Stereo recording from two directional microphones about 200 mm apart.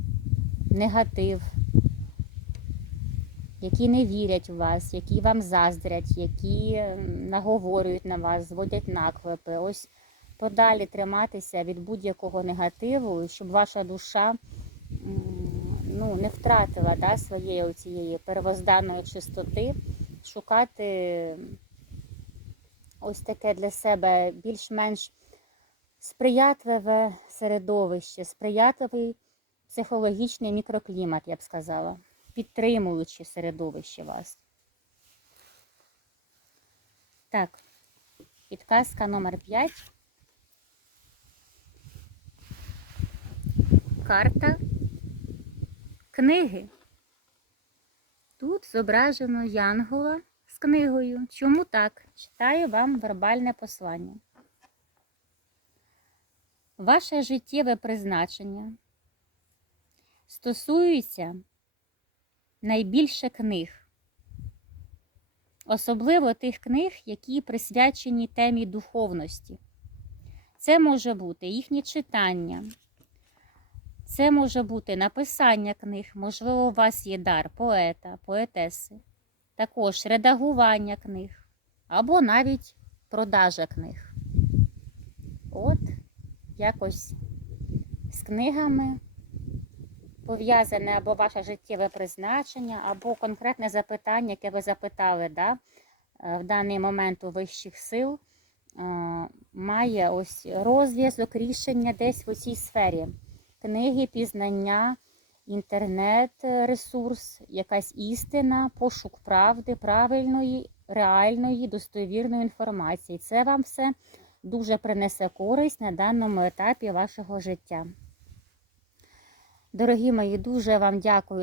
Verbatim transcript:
негатив, які не вірять у вас, які вам заздрять, які наговорюють на вас, зводять наклепи. Ось подалі триматися від будь-якого негативу, щоб ваша душа ну, не втратила да, своєї цієї первозданної чистоти, шукати ось таке для себе більш-менш сприятливе середовище, сприятливий психологічний мікроклімат, я б сказала, підтримуючи середовище вас. Так, підказка номер п'ять. Карта книги. Тут зображено янгола з книгою. Чому так? Читаю вам вербальне послання. Ваше життєве призначення стосується найбільше книг. Особливо тих книг, які присвячені темі духовності. Це може бути їхнє читання. Це може бути написання книг, можливо, у вас є дар поета, поетеси. Також редагування книг, або навіть продажа книг. От, якось з книгами пов'язане або ваше життєве призначення, або конкретне запитання, яке ви запитали да, в даний момент у вищих сил, має ось розв'язок, рішення десь в цій сфері. Книги, пізнання, інтернет-ресурс, якась істина, пошук правди, правильної, реальної, достовірної інформації. Це вам все дуже принесе користь на даному етапі вашого життя. Дорогі мої, дуже вам дякую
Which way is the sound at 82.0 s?
55° right (ahead or behind).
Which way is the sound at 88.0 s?
35° right (ahead or behind).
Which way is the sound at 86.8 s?
55° right (ahead or behind).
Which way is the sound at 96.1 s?
35° right (ahead or behind).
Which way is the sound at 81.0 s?
35° right (ahead or behind).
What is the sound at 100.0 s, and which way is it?
Speech, 45° right (ahead or behind).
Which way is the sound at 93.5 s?
25° right (ahead or behind).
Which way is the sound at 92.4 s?
55° right (ahead or behind).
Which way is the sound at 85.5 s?
45° right (ahead or behind).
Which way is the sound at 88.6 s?
35° right (ahead or behind).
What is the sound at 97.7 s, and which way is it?
Speech, 35° right (ahead or behind).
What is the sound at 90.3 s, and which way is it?
Speech, 50° right (ahead or behind).